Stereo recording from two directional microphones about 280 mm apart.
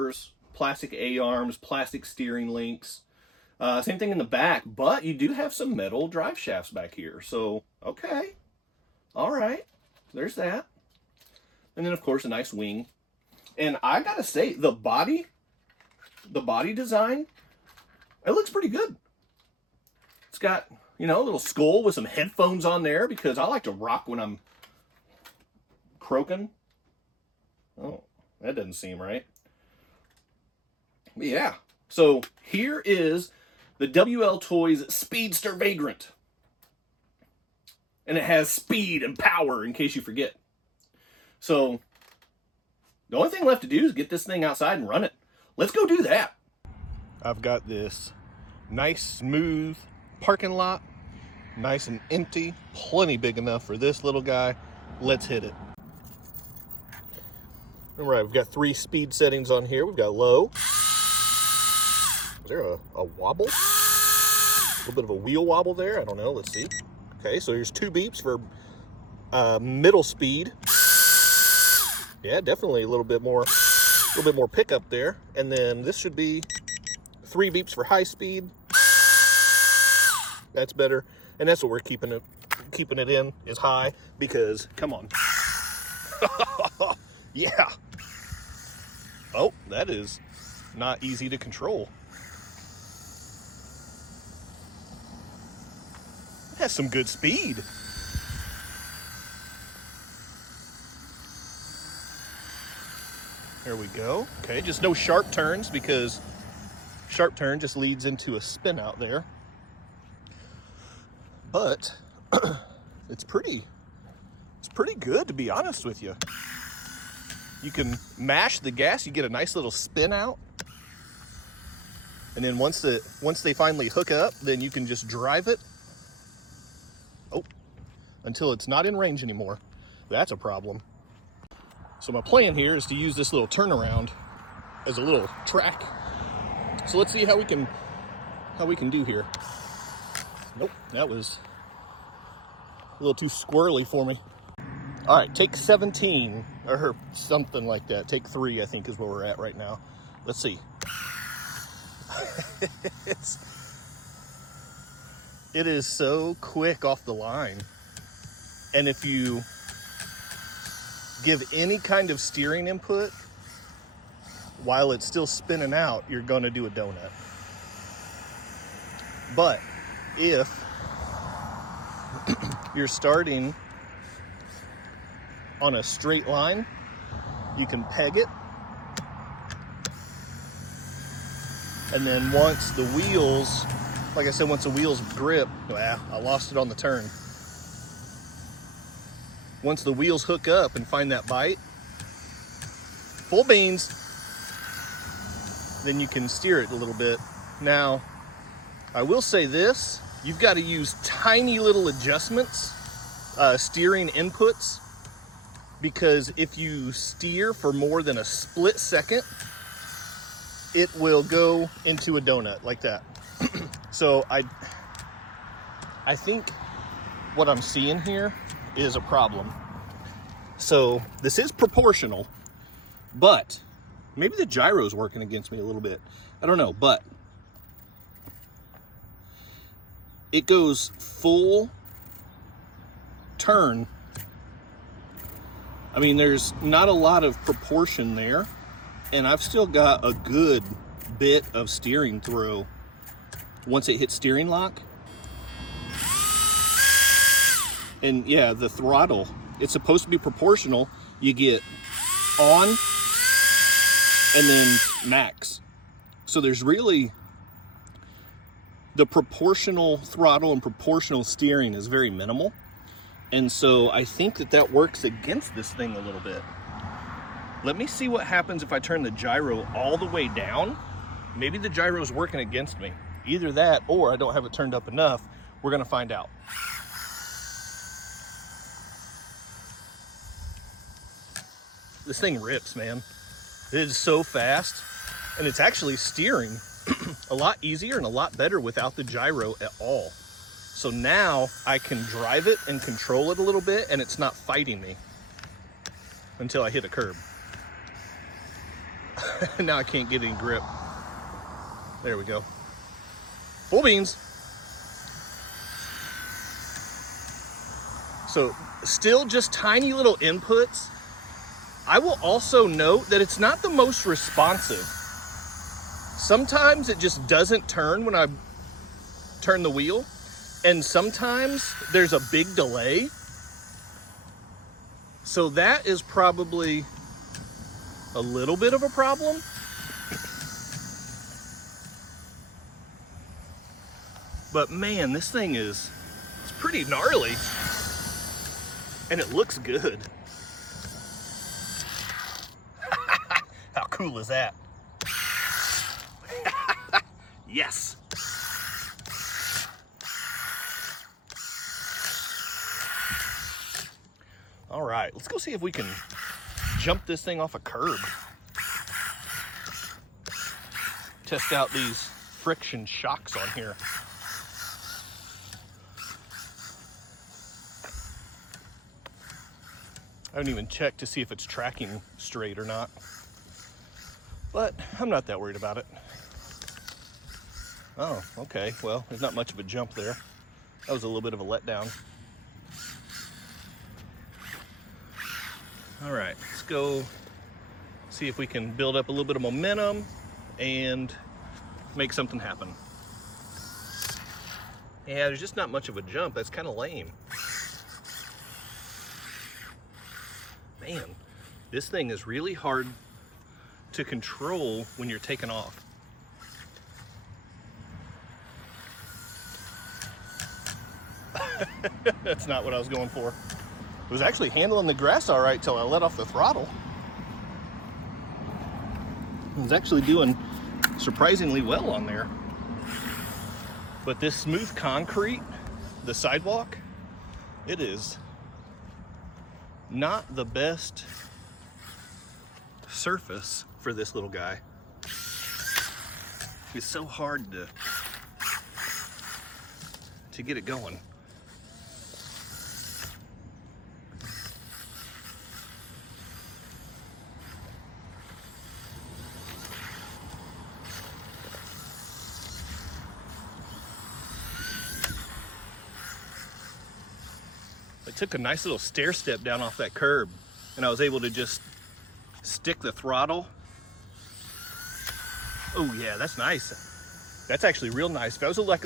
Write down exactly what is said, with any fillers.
plastic A-arms, plastic steering links. Uh, same thing in the back, but you do have some metal drive shafts back here. So, okay. All right. There's that. And then, of course, a nice wing. And I gotta say, the body, the body design, it looks pretty good. It's got, you know, a little skull with some headphones on there because I like to rock when I'm croaking. Oh, that doesn't seem right. But yeah. So here is the W L Toys Speedster Vagrant. And it has speed and power in case you forget. So the only thing left to do is get this thing outside and run it. Let's go do that. I've got this nice smooth parking lot, nice and empty, plenty big enough for this little guy. Let's hit it. All right, we've got three speed settings on here. We've got low. Is there a, a wobble? A little bit of a wheel wobble there. I don't know. Let's see. Okay, so here's two beeps for uh, middle speed. Yeah, definitely a little bit more, a little bit more pickup there. And then this should be three beeps for high speed. That's better, and that's what we're keeping it, keeping it in is high because come on. Yeah. Oh, that is not easy to control. That's some good speed. There we go. Okay, just no sharp turns because sharp turn just leads into a spin out there. But it's pretty, it's pretty good to be honest with you. You can mash the gas, you get a nice little spin out. And then once the once they finally hook up, then you can just drive it. Oh, until it's not in range anymore. That's a problem. So my plan here is to use this little turnaround as a little track. So let's see how we can how we can do here. Nope, that was a little too squirrely for me. All right, take seventeen or something like that. Take three, I think, is where we're at right now. Let's see. it's, it is so quick off the line. And if you give any kind of steering input while it's still spinning out, you're going to do a donut. But if you're starting on a straight line, you can peg it, and then once the wheels, like I said, once the wheels grip, well, I lost it on the turn. Once the wheels hook up and find that bite, full beans, then you can steer it a little bit. Now, I will say this, you've got to use tiny little adjustments, uh, steering inputs, because if you steer for more than a split second, it will go into a donut like that. So I, I think what I'm seeing here is a problem. So this is proportional, but maybe the gyro's working against me a little bit. I don't know, but it goes full turn I mean, there's not a lot of proportion there, and I've still got a good bit of steering throw once it hits steering lock. And yeah, the throttle, it's supposed to be proportional. You get on and then max. So there's really, the proportional throttle and proportional steering is very minimal. And so I think that that works against this thing a little bit. Let me see what happens if I turn the gyro all the way down. Maybe the gyro is working against me. Either that or I don't have it turned up enough. We're gonna find out. This thing rips, man. It is so fast, and it's actually steering a lot easier and a lot better without the gyro at all. So now I can drive it and control it a little bit, and it's not fighting me until I hit a curb. Now I can't get any grip. There we go. Full beans. So still just tiny little inputs. I will also note that it's not the most responsive. Sometimes it just doesn't turn when I turn the wheel, and sometimes there's a big delay. So that is probably a little bit of a problem. But man, this thing is, it's pretty gnarly, and it looks good. How cool is that? Yes. All right, let's go see if we can jump this thing off a curb. Test out these friction shocks on here. I haven't even checked to see if it's tracking straight or not, but I'm not that worried about it. Oh, okay, well, there's not much of a jump there. That was a little bit of a letdown. All right, let's go see if we can build up a little bit of momentum and make something happen. Yeah, there's just not much of a jump. That's kind of lame. Man, this thing is really hard to control when you're taking off. That's not what I was going for. It was actually handling the grass all right till I let off the throttle. It was actually doing surprisingly well on there. But this smooth concrete, the sidewalk, it is not the best surface for this little guy. It's so hard to to get it going. I took a nice little stair step down off that curb, and I was able to just stick the throttle. Oh yeah, that's nice. That's actually real nice. If I was like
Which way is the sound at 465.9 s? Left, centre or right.
Centre.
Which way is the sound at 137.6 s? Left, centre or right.
Left.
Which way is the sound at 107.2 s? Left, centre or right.
Centre.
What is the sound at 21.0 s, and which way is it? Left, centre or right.
Speech, centre.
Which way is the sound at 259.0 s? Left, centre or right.
Centre.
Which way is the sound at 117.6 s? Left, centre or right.
Centre.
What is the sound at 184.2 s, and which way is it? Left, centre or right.
Speech, centre.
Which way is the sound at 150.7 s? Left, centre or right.
Centre.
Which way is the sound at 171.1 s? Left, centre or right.
Centre.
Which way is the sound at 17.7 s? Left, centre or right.
Centre.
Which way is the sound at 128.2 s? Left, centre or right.
Centre.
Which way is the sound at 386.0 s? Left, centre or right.
Centre.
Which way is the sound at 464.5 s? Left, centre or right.
Centre.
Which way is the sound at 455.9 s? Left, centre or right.
Centre.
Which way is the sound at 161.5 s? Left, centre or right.
Centre.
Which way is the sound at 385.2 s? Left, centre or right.
Centre.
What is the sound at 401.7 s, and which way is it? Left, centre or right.
Speech, centre.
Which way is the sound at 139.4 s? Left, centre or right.
Centre.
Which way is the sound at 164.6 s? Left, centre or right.
Centre.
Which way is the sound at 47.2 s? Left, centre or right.
Centre.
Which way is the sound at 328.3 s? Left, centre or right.
Centre.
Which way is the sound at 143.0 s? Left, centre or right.
Centre.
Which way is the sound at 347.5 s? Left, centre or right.
Centre.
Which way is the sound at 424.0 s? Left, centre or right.
Centre.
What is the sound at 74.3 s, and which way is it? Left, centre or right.
Speech, centre.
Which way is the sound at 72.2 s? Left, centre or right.
Centre.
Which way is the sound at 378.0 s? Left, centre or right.
Centre.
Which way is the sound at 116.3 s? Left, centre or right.
Centre.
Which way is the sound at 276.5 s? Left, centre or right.
Centre.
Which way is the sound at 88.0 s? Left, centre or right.
Centre.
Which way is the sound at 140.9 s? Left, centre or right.
Centre.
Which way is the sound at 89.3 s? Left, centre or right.
Centre.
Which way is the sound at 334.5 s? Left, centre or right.
Centre.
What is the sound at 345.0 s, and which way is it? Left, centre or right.
Ratchet, centre.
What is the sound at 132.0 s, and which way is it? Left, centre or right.
Speech, centre.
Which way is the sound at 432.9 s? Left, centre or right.
Centre.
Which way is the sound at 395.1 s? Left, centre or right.
Centre.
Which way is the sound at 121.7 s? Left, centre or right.
Centre.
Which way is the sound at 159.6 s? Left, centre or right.
Centre.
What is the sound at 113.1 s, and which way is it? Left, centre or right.
Speech, centre.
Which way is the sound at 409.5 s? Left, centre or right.
Centre.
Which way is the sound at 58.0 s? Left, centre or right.
Centre.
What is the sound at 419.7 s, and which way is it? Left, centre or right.
Speech, centre.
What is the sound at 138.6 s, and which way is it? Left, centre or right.
Speech, right.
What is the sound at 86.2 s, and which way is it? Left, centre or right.
Speech, centre.